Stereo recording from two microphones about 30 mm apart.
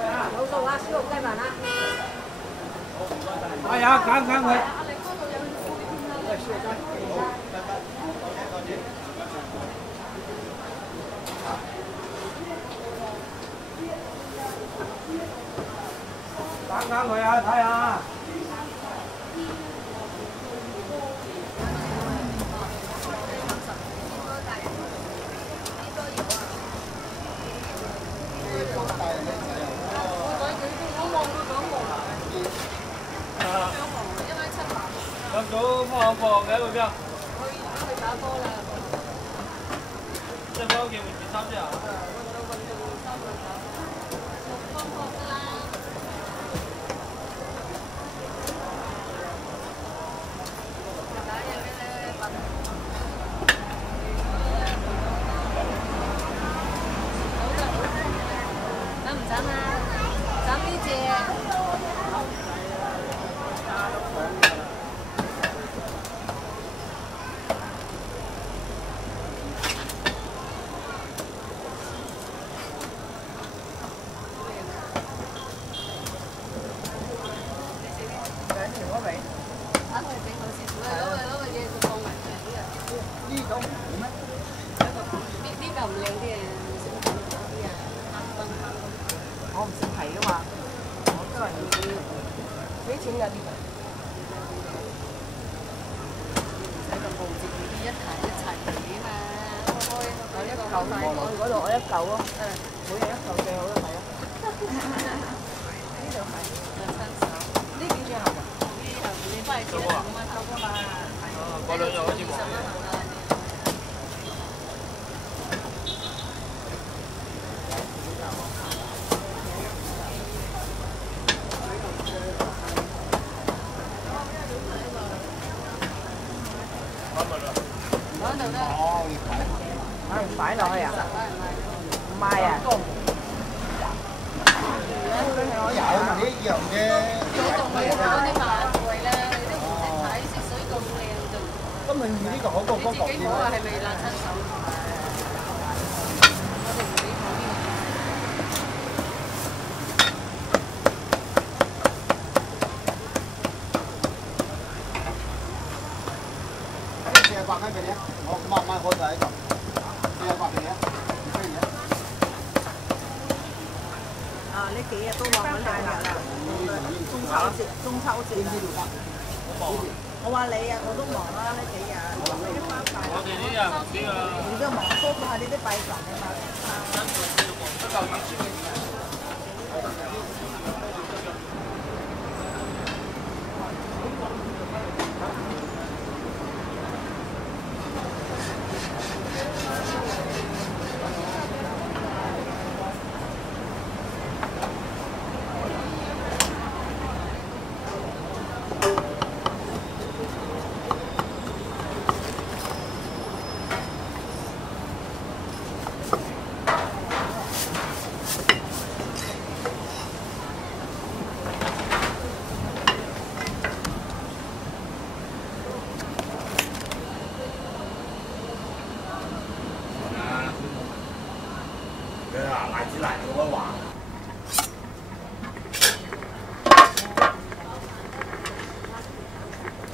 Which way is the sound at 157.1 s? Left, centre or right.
Centre.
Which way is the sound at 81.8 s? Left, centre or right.
Centre.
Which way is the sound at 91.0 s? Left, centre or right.
Centre.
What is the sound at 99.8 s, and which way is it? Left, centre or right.
Vehicle, centre.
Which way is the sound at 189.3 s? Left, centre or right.
Centre.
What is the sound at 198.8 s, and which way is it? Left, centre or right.
Music, centre.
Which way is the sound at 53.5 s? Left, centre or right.
Right.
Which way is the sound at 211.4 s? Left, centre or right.
Centre.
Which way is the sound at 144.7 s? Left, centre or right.
Centre.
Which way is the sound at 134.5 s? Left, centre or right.
Centre.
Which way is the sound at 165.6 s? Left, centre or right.
Centre.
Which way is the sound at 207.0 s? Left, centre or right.
Centre.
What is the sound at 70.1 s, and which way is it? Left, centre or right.
Vehicle, right.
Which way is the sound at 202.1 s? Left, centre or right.
Centre.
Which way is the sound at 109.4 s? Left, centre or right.
Centre.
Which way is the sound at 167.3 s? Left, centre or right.
Centre.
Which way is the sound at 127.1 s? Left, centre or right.
Centre.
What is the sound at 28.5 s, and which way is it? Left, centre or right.
Vehicle, centre.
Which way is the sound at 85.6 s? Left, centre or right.
Centre.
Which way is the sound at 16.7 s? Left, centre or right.
Centre.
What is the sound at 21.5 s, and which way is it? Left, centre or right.
Music, centre.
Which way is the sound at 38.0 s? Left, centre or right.
Centre.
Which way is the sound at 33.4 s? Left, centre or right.
Centre.